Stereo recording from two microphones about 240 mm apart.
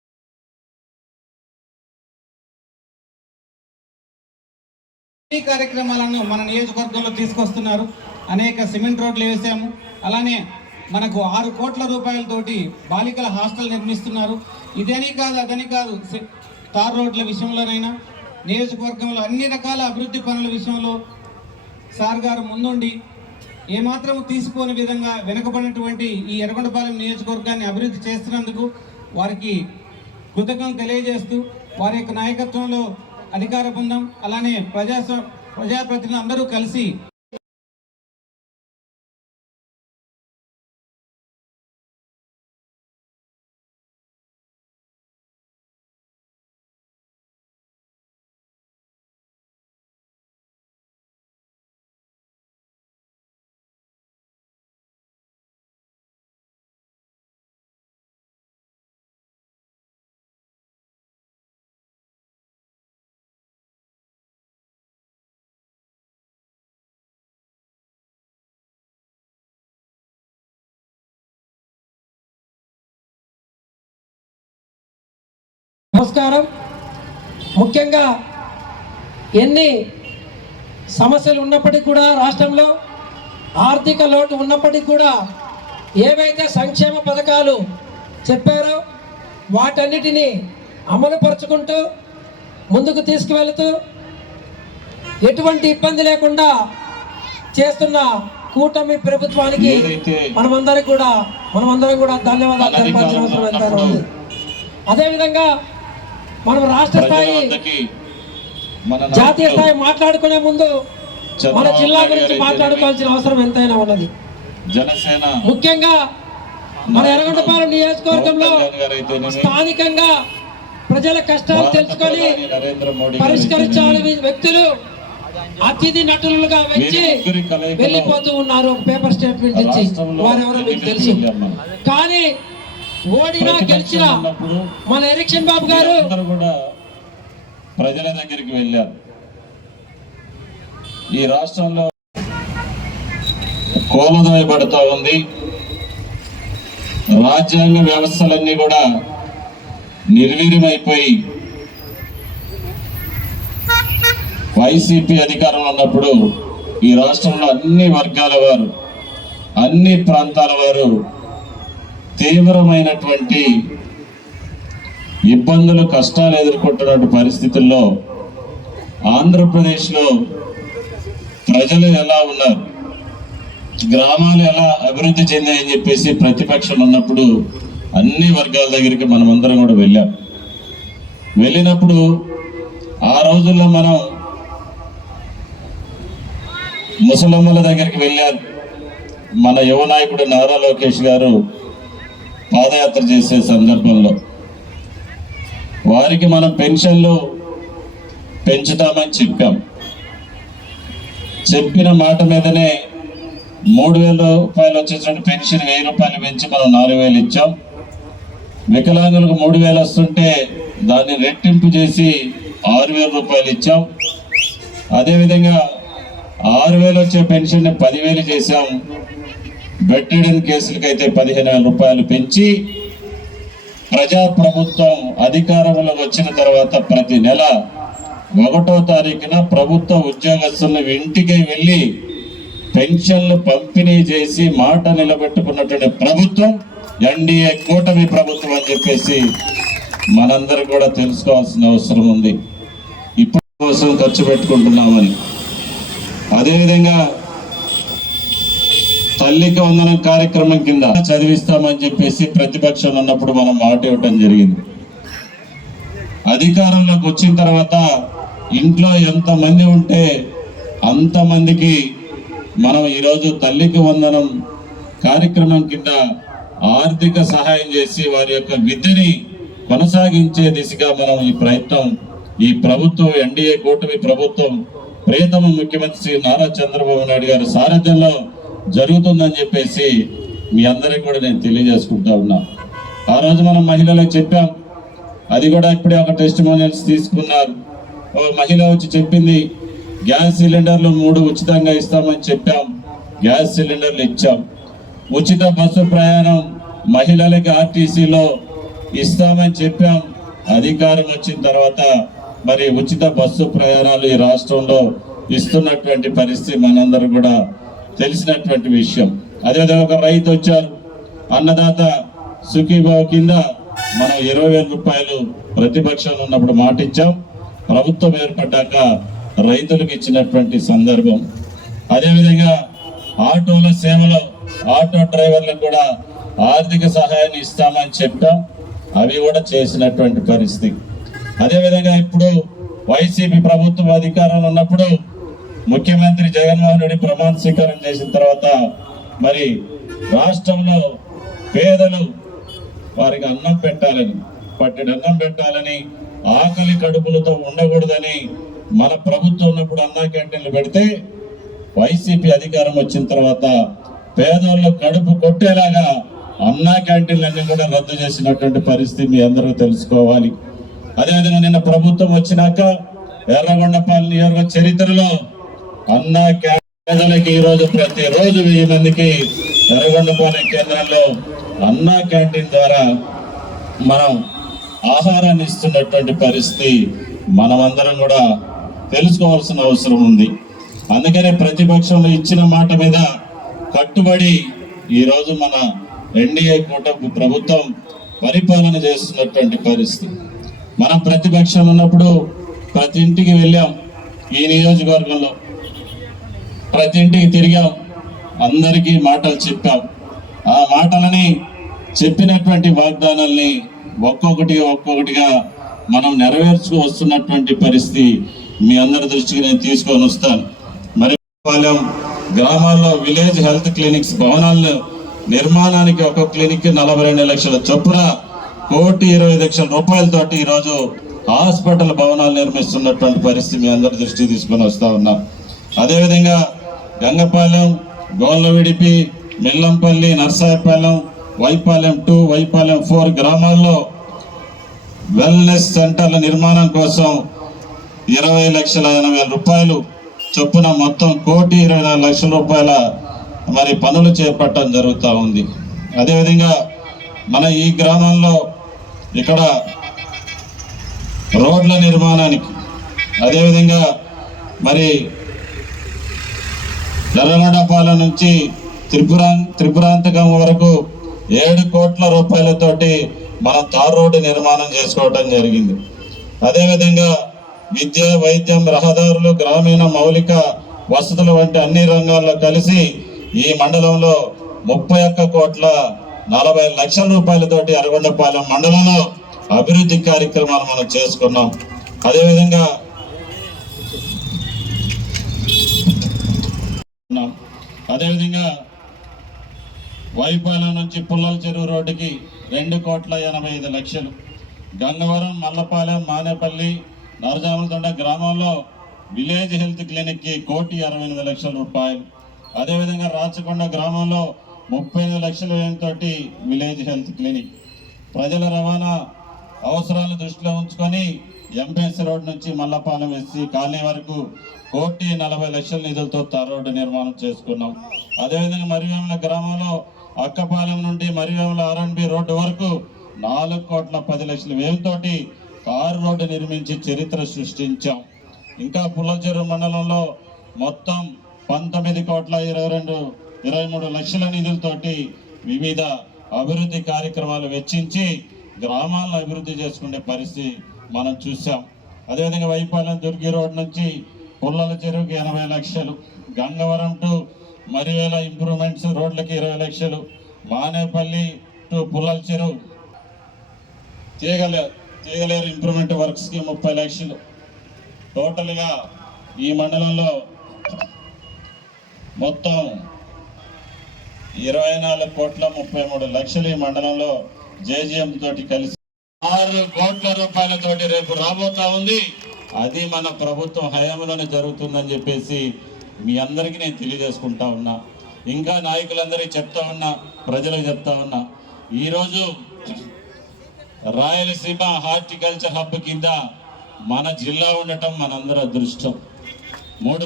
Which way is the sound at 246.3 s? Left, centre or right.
Left.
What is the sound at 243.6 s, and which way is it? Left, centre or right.
A man's voice, left.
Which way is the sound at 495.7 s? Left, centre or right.
Left.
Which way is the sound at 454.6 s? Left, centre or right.
Left.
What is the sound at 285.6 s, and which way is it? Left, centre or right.
A man's voice, left.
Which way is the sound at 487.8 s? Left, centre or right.
Left.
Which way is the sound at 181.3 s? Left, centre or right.
Left.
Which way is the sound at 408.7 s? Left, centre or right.
Left.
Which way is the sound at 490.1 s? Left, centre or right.
Left.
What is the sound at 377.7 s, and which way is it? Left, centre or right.
A man's voice, left.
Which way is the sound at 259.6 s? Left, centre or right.
Left.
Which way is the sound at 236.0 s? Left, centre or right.
Left.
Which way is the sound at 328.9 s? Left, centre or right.
Left.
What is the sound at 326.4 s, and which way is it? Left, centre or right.
A man's voice, left.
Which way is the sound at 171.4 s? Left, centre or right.
Left.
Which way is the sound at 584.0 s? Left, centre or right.
Left.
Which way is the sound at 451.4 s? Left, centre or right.
Left.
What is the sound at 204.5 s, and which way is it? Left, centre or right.
A man's voice, left.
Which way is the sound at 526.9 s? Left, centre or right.
Left.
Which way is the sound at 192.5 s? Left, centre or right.
Left.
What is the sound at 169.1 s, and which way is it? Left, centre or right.
A man's voice, left.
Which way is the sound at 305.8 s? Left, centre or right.
Left.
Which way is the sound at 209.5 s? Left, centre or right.
Left.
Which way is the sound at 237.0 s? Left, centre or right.
Left.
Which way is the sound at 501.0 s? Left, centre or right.
Left.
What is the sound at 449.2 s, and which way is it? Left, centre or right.
A man's voice, left.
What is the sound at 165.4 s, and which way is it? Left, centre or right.
A man's voice, left.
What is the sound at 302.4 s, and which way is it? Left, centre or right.
A man's voice, left.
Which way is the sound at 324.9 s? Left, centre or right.
Left.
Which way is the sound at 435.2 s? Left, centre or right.
Left.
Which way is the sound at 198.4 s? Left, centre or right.
Left.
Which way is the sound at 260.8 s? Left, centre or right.
Left.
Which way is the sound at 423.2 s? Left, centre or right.
Left.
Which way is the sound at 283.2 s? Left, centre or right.
Left.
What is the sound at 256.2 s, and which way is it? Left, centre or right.
A man's voice, left.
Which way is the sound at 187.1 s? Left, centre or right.
Left.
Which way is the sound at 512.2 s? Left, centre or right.
Left.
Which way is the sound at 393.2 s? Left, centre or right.
Left.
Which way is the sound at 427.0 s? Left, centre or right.
Left.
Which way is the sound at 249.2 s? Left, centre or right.
Left.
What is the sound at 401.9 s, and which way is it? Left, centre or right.
A man's voice, left.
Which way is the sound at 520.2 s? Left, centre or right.
Left.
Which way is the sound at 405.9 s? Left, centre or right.
Left.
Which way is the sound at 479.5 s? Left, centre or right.
Left.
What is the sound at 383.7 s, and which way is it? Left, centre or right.
A man's voice, left.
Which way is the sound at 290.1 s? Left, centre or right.
Left.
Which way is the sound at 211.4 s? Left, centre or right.
Left.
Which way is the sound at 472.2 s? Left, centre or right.
Left.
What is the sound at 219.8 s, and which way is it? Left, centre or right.
Speech, left.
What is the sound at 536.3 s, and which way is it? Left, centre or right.
Speech, left.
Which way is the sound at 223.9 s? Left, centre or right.
Left.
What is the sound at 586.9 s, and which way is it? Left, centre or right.
A man's voice, left.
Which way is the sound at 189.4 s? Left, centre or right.
Left.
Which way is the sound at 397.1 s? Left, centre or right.
Left.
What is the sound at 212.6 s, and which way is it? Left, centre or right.
Speech, left.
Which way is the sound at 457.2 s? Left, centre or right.
Left.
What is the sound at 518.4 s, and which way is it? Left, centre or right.
A man's voice, left.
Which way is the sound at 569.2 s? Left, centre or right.
Left.